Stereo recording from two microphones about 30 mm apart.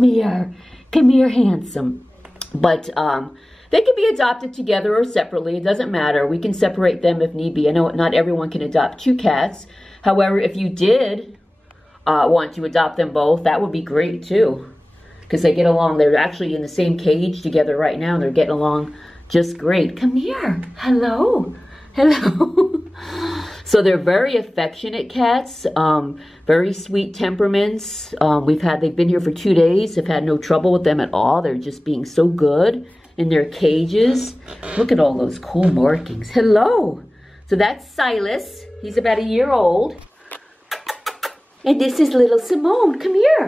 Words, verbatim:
Here, come here, handsome. But um, they can be adopted together or separately. It doesn't matter. We can separate them if need be. I know not everyone can adopt two cats. However, if you did uh, want to adopt them both, that would be great too. Because they get along. They're actually in the same cage together right now. And they're getting along just great. Come here. Hello. Hello. So they're very affectionate cats, um, very sweet temperaments. Um, we've had, they've been here for two days. I've had no trouble with them at all. They're just being so good in their cages. Look at all those cool markings. Hello. So that's Silas. He's about a year old. And this is little Simone. Come here.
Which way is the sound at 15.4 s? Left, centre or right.
Centre.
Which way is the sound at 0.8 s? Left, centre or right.
Centre.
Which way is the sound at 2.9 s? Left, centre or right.
Centre.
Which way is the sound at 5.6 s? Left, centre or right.
Centre.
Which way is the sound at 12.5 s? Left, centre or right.
Centre.